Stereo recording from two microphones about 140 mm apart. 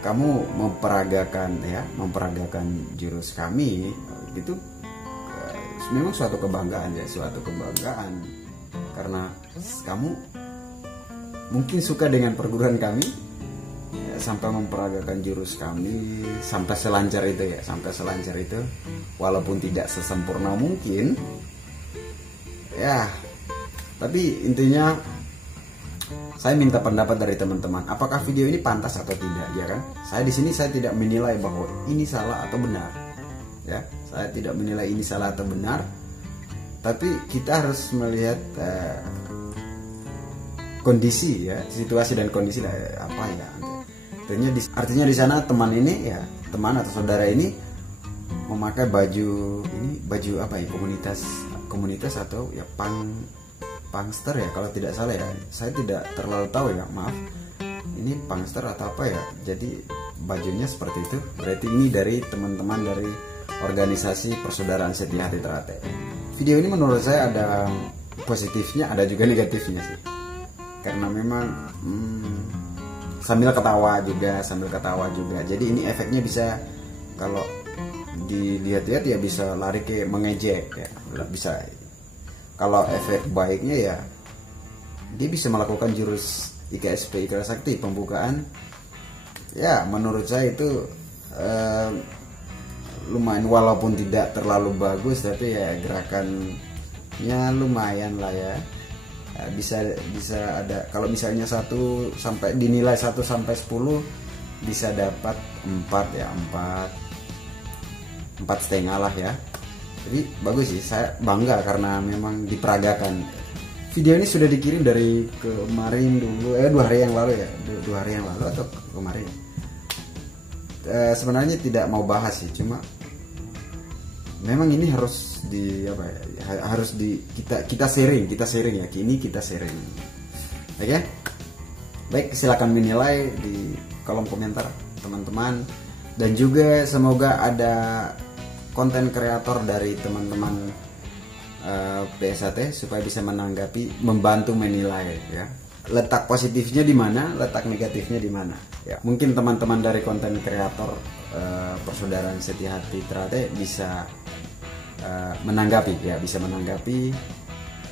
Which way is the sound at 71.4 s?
Centre (ahead or behind).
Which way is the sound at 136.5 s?
25° left (ahead or behind).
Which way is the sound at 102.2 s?
25° left (ahead or behind).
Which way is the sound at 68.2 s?
25° left (ahead or behind).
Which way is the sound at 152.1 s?
25° left (ahead or behind).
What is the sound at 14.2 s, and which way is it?
Speech, 25° left (ahead or behind).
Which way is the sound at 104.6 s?
25° left (ahead or behind).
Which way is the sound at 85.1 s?
30° left (ahead or behind).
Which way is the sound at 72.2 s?
Centre (ahead or behind).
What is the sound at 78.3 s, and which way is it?
Speech, 25° left (ahead or behind).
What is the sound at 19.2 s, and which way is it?
Speech, 25° left (ahead or behind).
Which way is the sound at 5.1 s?
Centre (ahead or behind).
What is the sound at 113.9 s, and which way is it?
Speech, 25° left (ahead or behind).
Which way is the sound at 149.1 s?
25° left (ahead or behind).